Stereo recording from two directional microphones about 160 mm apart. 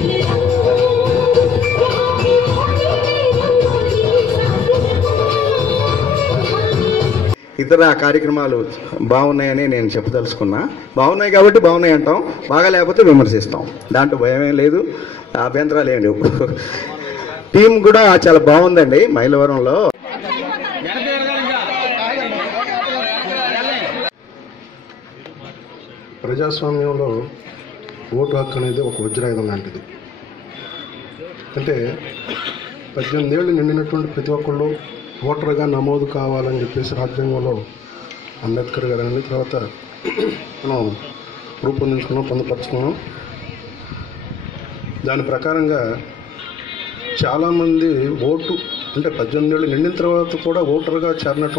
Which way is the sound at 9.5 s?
20° left (ahead or behind).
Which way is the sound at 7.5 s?
35° left (ahead or behind).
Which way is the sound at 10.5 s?
35° left (ahead or behind).